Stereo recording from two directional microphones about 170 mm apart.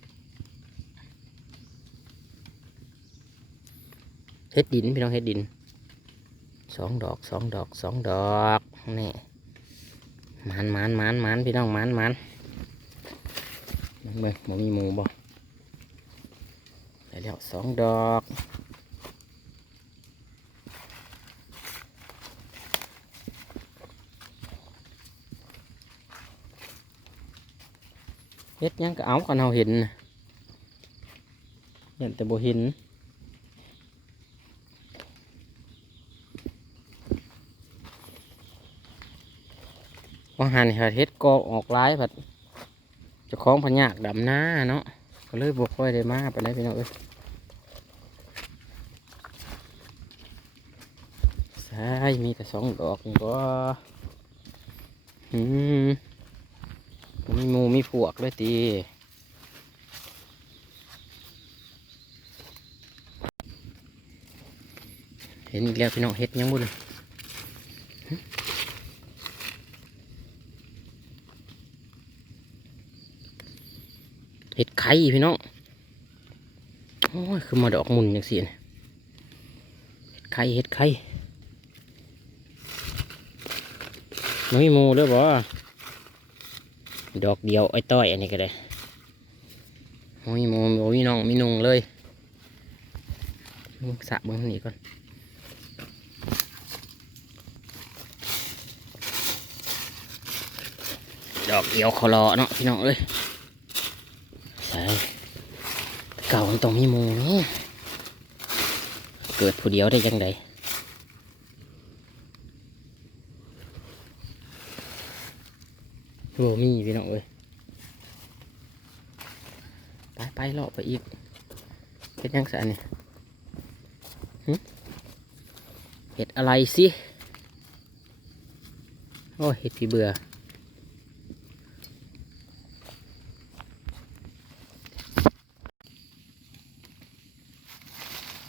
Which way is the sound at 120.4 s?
25° left (ahead or behind).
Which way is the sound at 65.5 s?
10° left (ahead or behind).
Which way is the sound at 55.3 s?
10° left (ahead or behind).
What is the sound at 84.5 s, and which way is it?
Speech, 40° left (ahead or behind).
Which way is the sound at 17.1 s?
25° left (ahead or behind).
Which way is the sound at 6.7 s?
20° left (ahead or behind).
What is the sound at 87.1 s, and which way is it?
Speech, 40° left (ahead or behind).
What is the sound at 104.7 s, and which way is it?
Zipper, 30° left (ahead or behind).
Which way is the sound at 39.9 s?
10° left (ahead or behind).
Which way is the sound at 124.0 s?
25° left (ahead or behind).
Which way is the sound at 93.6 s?
Centre (ahead or behind).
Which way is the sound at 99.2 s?
30° left (ahead or behind).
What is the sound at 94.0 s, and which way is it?
Speech, 20° left (ahead or behind).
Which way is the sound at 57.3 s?
10° left (ahead or behind).